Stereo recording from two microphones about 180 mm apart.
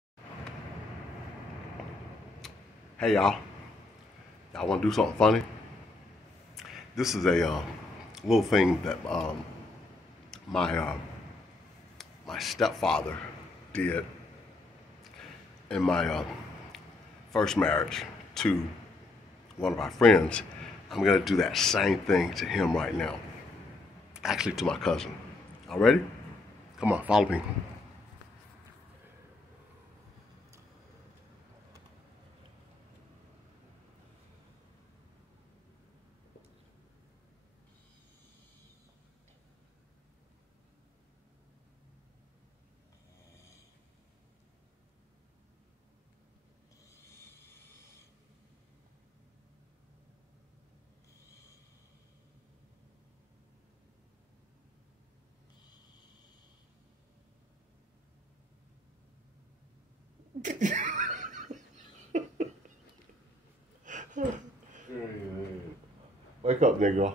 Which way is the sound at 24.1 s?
5° right (ahead or behind).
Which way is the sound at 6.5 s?
Centre (ahead or behind).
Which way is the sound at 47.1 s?
15° left (ahead or behind).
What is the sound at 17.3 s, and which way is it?
A man's voice, 5° left (ahead or behind).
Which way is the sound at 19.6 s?
Centre (ahead or behind).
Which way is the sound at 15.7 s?
5° left (ahead or behind).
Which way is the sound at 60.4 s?
45° right (ahead or behind).